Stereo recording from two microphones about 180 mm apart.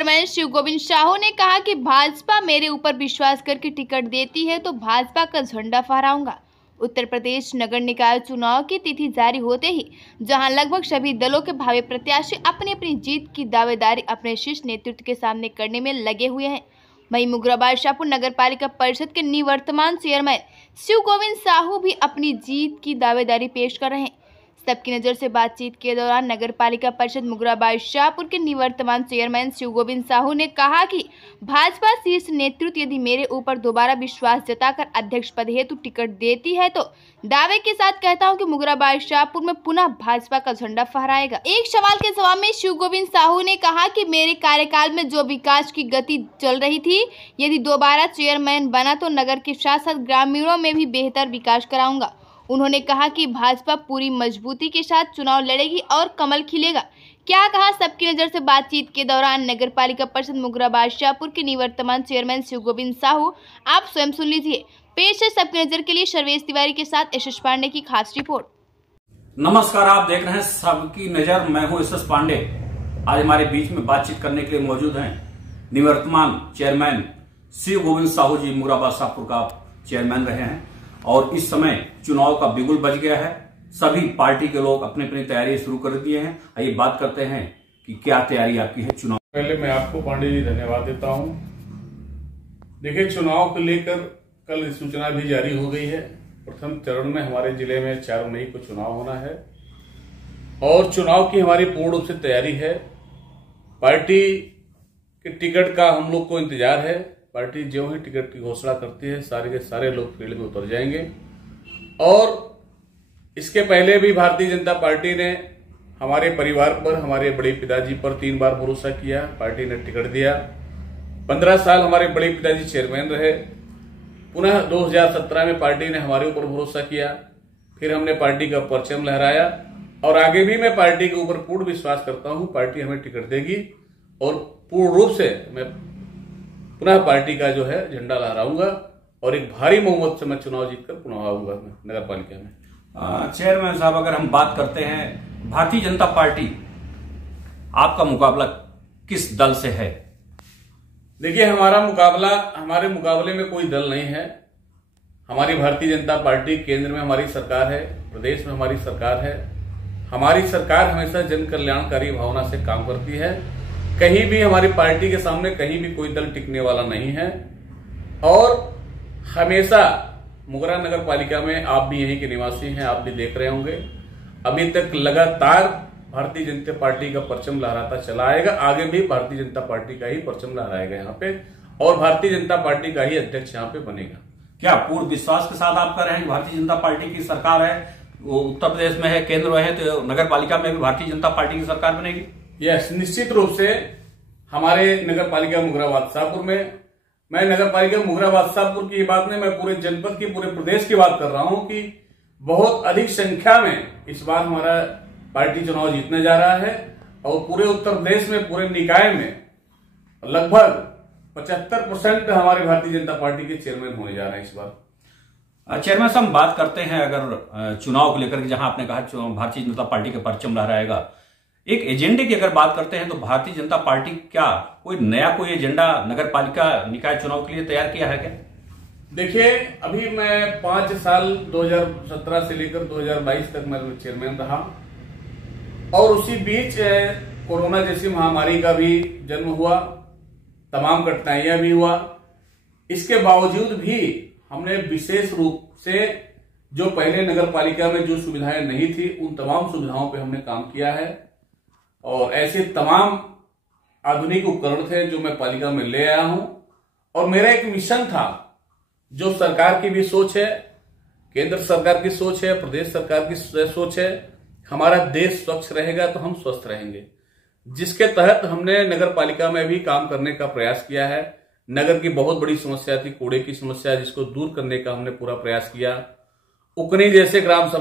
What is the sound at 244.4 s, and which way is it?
A man's voice, 10° left (ahead or behind).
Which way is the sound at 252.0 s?
10° left (ahead or behind).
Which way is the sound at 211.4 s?
15° left (ahead or behind).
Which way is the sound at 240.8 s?
10° left (ahead or behind).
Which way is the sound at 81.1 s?
15° right (ahead or behind).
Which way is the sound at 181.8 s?
5° right (ahead or behind).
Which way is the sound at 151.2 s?
10° left (ahead or behind).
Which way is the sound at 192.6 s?
25° left (ahead or behind).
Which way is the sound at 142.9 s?
25° right (ahead or behind).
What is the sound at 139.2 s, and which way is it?
A man's voice, 5° right (ahead or behind).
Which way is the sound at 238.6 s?
10° left (ahead or behind).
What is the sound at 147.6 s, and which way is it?
A man's voice, 5° right (ahead or behind).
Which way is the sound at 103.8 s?
5° right (ahead or behind).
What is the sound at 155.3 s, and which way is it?
A man's voice, 10° right (ahead or behind).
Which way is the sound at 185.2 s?
15° right (ahead or behind).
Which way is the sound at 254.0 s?
10° left (ahead or behind).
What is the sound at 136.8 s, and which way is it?
A man's voice, 5° right (ahead or behind).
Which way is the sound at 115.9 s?
5° right (ahead or behind).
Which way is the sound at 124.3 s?
10° right (ahead or behind).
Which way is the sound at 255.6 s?
10° left (ahead or behind).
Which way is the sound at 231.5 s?
10° left (ahead or behind).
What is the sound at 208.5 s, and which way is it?
A man's voice, 10° left (ahead or behind).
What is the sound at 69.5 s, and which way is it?
A man's voice, 15° right (ahead or behind).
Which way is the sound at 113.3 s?
5° right (ahead or behind).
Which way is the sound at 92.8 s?
10° left (ahead or behind).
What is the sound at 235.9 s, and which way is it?
A man's voice, 10° left (ahead or behind).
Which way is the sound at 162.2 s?
10° right (ahead or behind).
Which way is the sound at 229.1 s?
25° left (ahead or behind).